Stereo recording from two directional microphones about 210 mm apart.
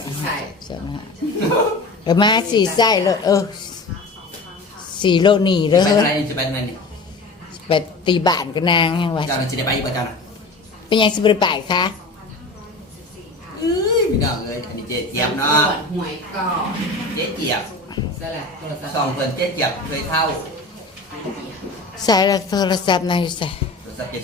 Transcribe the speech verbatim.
ใช่ใช่ไหมเออมาสี่ไส้เลยเออสี่โลหนีเลยจะไปอะไรจะไปไหนนี่ไปตีบ้านกับนางยังไงจะจะได้ไปอยู่ประจำอ่ะเป็นยังสิบไปคะเอ้ยพี่น้องเลยอันนี้เจ๊เจี๊ยบเนาะหวยก่อนเจ๊เจี๊ยบสองคนเจ๊เจี๊ยบเคยเข้าใส่โทรศัพท์นายใส่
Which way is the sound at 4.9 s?
20° left (ahead or behind).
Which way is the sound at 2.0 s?
20° left (ahead or behind).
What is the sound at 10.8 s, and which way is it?
Speech, 25° left (ahead or behind).